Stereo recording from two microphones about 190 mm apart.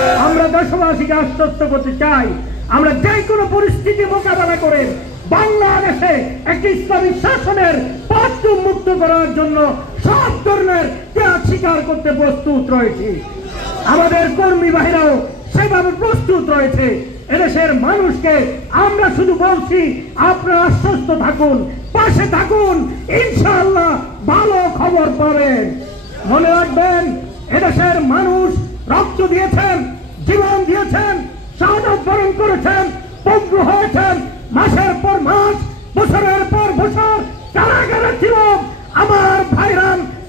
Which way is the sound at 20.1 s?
35° left (ahead or behind).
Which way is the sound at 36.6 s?
35° left (ahead or behind).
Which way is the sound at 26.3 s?
30° left (ahead or behind).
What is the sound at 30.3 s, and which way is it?
Music, 40° left (ahead or behind).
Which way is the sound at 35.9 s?
40° left (ahead or behind).